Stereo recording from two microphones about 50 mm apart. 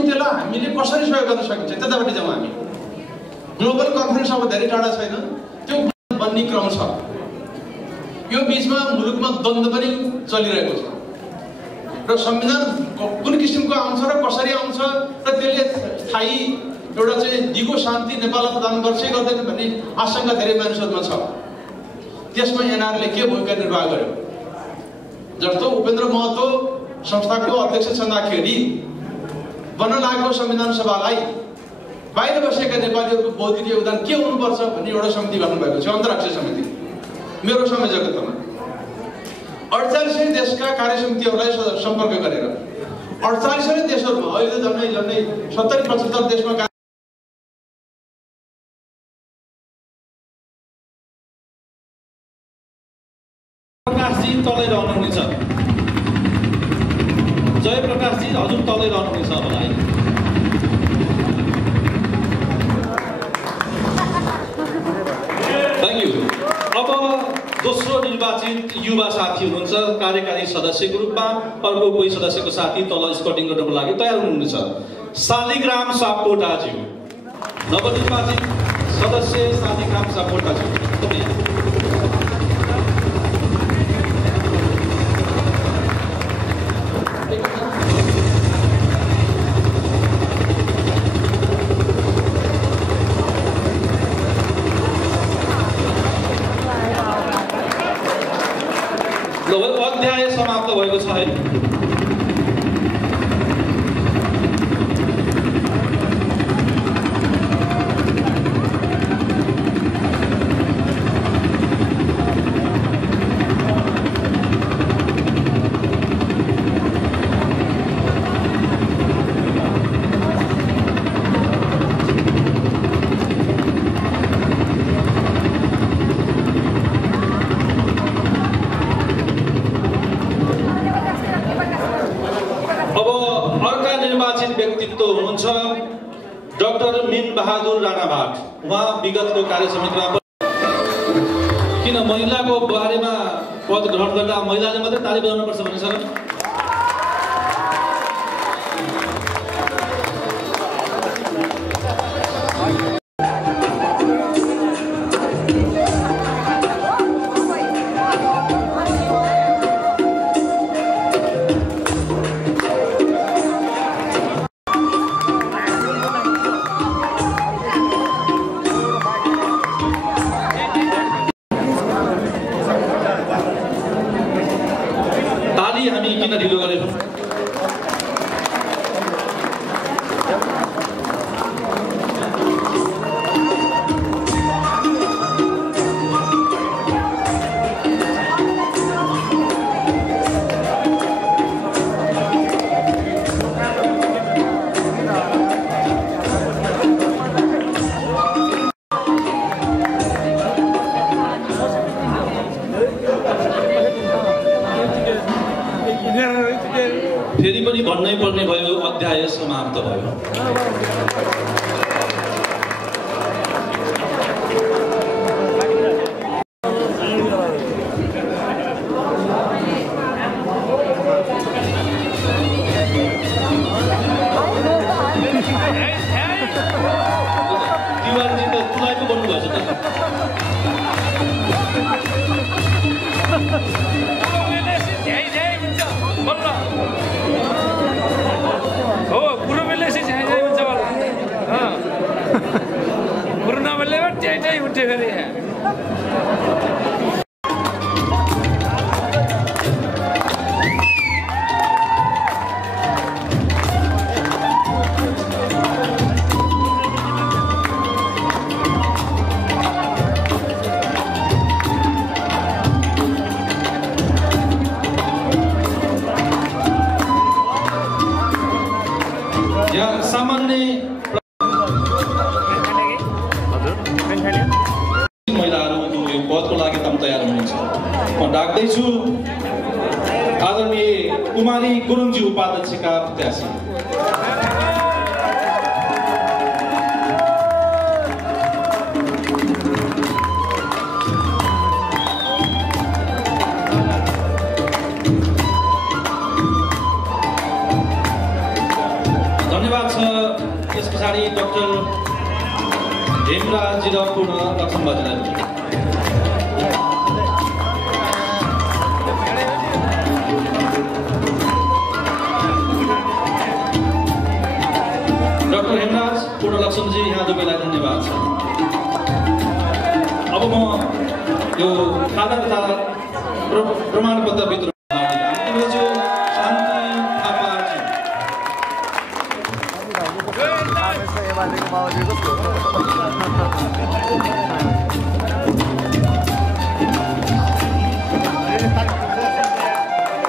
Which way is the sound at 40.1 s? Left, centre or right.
Centre.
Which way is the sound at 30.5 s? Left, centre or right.
Centre.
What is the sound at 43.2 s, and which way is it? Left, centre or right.
Speech, centre.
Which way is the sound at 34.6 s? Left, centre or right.
Centre.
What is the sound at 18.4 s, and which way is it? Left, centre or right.
A man's voice, centre.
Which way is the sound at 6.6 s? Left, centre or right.
Centre.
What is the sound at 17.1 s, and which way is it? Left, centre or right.
A man's voice, centre.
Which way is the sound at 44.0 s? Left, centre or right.
Centre.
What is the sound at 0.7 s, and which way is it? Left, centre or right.
A man's voice, centre.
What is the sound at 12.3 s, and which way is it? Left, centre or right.
A man's voice, centre.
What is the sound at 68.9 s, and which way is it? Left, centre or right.
A man's voice, right.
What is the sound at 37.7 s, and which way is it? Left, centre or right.
A man's voice, centre.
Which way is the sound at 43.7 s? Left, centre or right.
Centre.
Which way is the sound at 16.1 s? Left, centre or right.
Centre.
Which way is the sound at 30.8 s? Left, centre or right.
Centre.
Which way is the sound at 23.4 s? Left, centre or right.
Centre.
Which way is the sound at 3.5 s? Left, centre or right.
Centre.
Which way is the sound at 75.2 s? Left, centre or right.
Right.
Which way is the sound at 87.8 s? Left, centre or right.
Right.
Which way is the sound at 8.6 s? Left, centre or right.
Centre.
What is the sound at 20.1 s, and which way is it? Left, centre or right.
A man's voice, centre.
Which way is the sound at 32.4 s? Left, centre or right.
Centre.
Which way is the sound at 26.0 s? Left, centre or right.
Centre.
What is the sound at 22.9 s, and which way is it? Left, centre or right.
A man's voice, centre.